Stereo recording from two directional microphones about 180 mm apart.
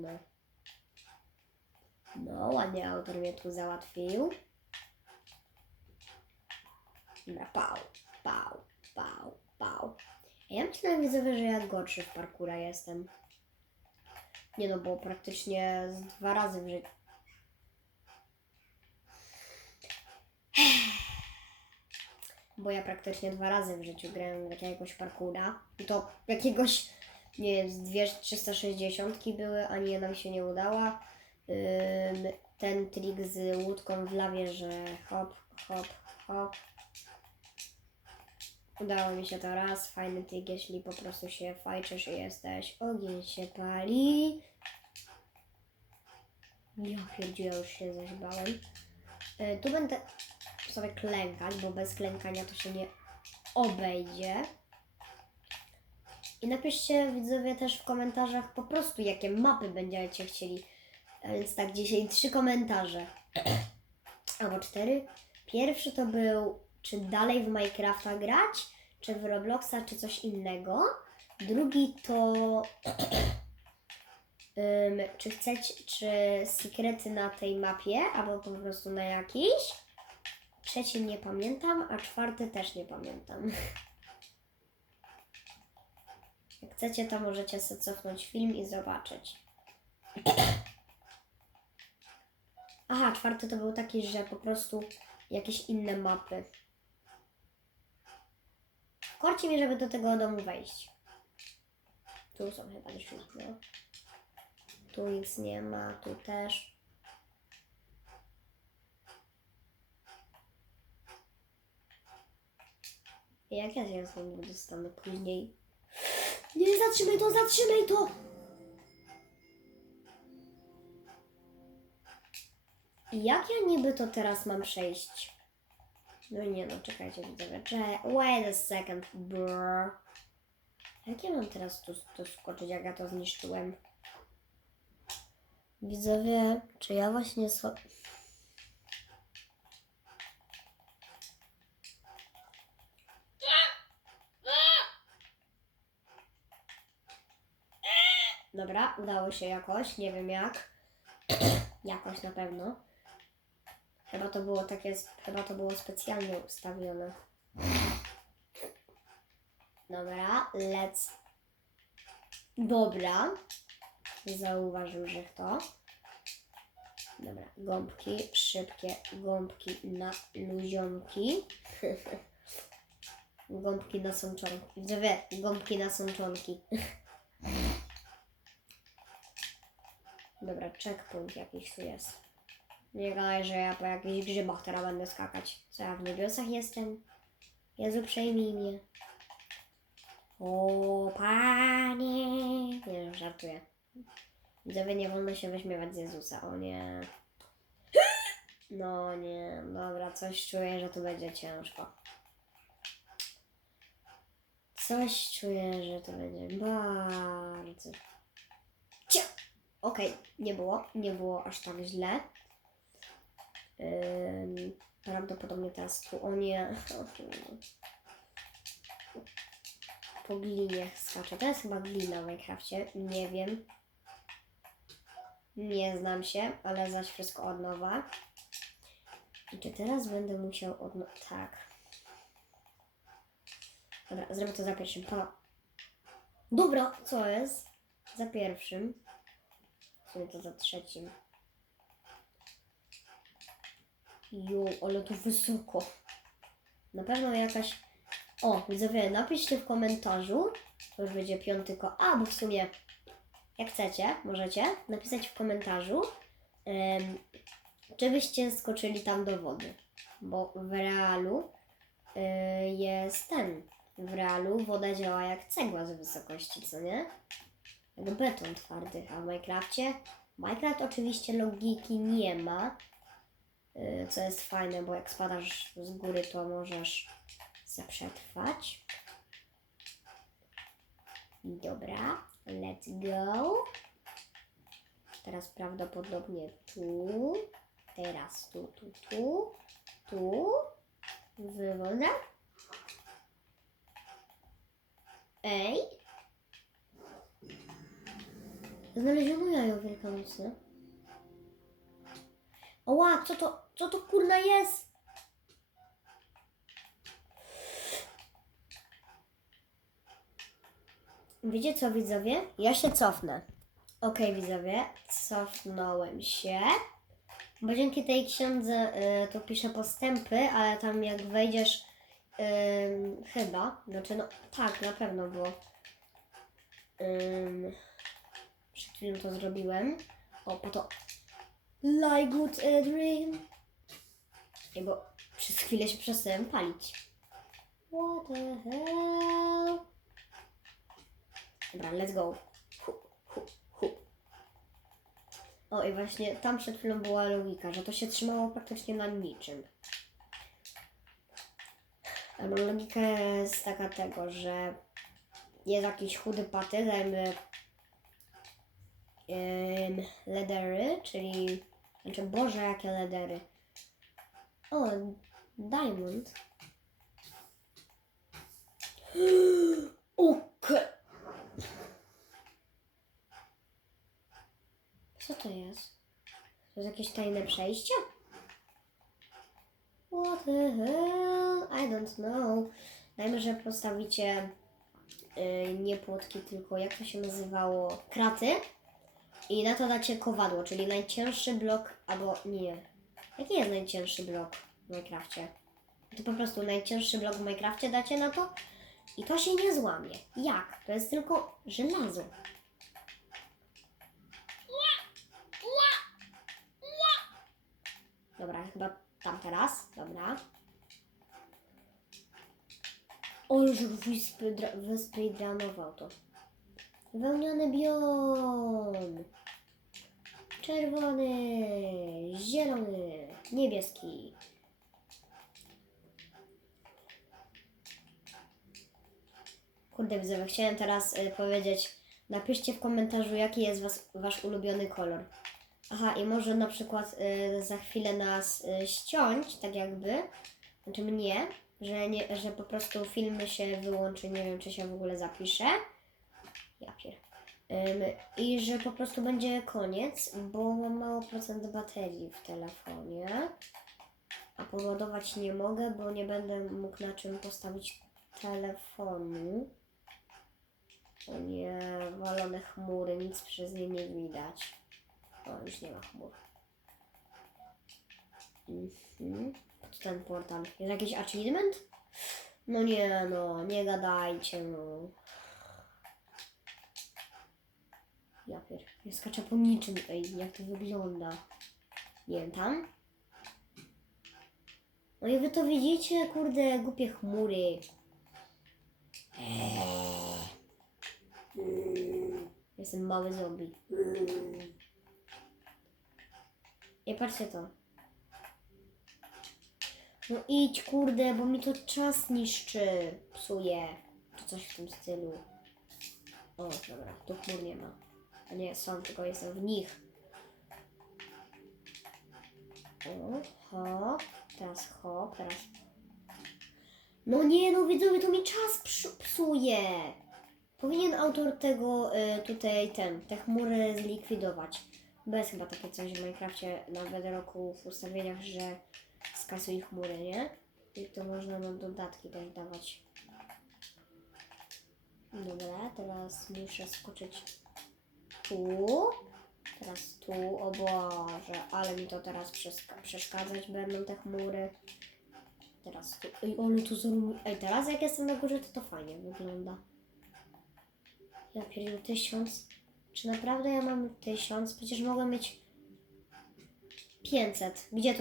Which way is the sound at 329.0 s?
40° left (ahead or behind).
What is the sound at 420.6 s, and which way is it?
Speech, 35° left (ahead or behind).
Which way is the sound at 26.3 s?
35° left (ahead or behind).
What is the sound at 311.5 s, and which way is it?
A child's voice, 35° left (ahead or behind).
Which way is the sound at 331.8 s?
35° left (ahead or behind).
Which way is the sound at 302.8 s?
35° left (ahead or behind).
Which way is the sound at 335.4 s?
35° left (ahead or behind).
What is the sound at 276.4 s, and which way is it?
Speech, 40° left (ahead or behind).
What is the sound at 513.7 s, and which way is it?
Speech, 30° left (ahead or behind).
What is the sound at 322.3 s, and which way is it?
A child's voice, 40° left (ahead or behind).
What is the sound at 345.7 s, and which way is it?
Speech, 40° left (ahead or behind).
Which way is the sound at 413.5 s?
30° left (ahead or behind).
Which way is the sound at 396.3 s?
35° left (ahead or behind).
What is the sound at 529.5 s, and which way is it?
Speech, 40° left (ahead or behind).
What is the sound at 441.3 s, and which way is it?
Speech, 35° left (ahead or behind).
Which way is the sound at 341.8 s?
35° left (ahead or behind).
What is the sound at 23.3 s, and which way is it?
Speech, 50° left (ahead or behind).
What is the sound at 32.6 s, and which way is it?
Speech, 35° left (ahead or behind).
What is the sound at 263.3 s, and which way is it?
Speech, 35° left (ahead or behind).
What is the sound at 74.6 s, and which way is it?
Speech, 45° left (ahead or behind).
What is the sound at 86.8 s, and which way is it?
Speech, 35° left (ahead or behind).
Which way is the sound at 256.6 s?
35° left (ahead or behind).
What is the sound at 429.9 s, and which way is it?
Speech, 35° left (ahead or behind).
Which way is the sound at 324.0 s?
40° left (ahead or behind).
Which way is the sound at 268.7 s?
40° left (ahead or behind).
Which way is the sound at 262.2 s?
45° left (ahead or behind).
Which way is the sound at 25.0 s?
45° left (ahead or behind).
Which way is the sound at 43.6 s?
45° left (ahead or behind).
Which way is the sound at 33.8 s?
50° left (ahead or behind).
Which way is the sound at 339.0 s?
35° left (ahead or behind).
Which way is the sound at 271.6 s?
10° left (ahead or behind).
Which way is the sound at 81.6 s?
40° left (ahead or behind).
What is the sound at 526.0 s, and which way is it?
Speech, 35° left (ahead or behind).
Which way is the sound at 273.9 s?
35° left (ahead or behind).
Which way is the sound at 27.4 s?
55° left (ahead or behind).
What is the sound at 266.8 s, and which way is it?
Speech, 45° left (ahead or behind).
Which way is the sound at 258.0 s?
35° left (ahead or behind).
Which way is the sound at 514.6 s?
35° left (ahead or behind).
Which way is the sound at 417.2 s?
35° left (ahead or behind).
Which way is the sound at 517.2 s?
35° left (ahead or behind).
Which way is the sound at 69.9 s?
35° left (ahead or behind).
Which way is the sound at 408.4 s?
35° left (ahead or behind).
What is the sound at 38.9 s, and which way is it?
Speech, 40° left (ahead or behind).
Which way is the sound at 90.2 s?
35° left (ahead or behind).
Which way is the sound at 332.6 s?
45° left (ahead or behind).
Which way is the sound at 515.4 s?
35° left (ahead or behind).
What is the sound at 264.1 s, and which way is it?
Speech, 45° left (ahead or behind).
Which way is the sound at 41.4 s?
45° left (ahead or behind).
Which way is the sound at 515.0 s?
40° left (ahead or behind).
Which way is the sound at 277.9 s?
35° left (ahead or behind).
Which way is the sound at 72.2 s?
35° left (ahead or behind).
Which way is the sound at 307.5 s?
35° left (ahead or behind).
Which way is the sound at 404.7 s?
35° left (ahead or behind).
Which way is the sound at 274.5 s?
45° left (ahead or behind).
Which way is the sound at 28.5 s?
45° left (ahead or behind).